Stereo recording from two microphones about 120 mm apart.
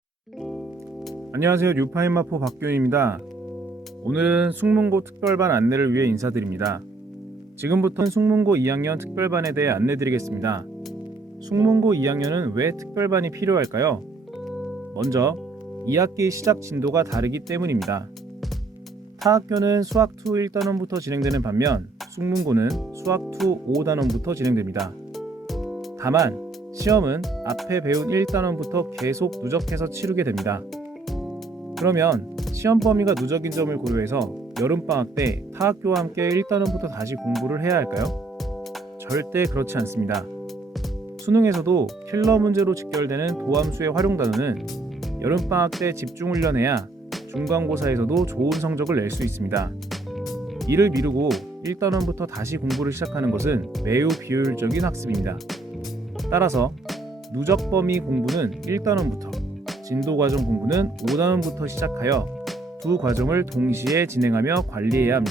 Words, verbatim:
안녕하세요. 뉴파인마포 박규현입니다. 오늘은 숙문고 특별반 안내를 위해 인사드립니다. 지금부터는 숙문고 이 학년 특별반에 대해 안내드리겠습니다. 숙문고 이 학년은 왜 특별반이 필요할까요? 먼저 이 학기 시작 진도가 다르기 때문입니다. 타 학교는 수학이 일 단원부터 진행되는 반면 숙문고는 수학이 오 단원부터 진행됩니다. 다만 시험은 앞에 배운 일 단원부터 계속 누적해서 치르게 됩니다. 그러면 시험 범위가 누적인 점을 고려해서 여름방학 때 타 학교와 함께 일 단원부터 다시 공부를 해야 할까요? 절대 그렇지 않습니다. 수능에서도 킬러 문제로 직결되는 도함수의 활용 단원은 여름방학 때 집중훈련해야 중간고사에서도 좋은 성적을 낼 수 있습니다. 이를 미루고 일 단원부터 다시 공부를 시작하는 것은 매우 비효율적인 학습입니다. 따라서 누적 범위 공부는 일 단원부터, 진도 과정 공부는 오 단원부터 시작하여 두 과정을 동시에 진행하며 관리해야 합니다.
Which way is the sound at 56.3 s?
20° right (ahead or behind).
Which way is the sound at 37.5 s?
25° right (ahead or behind).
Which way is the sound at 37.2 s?
Centre (ahead or behind).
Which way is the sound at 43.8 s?
25° right (ahead or behind).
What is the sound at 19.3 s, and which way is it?
Speech, 30° right (ahead or behind).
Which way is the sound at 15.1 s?
25° right (ahead or behind).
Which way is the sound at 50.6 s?
25° right (ahead or behind).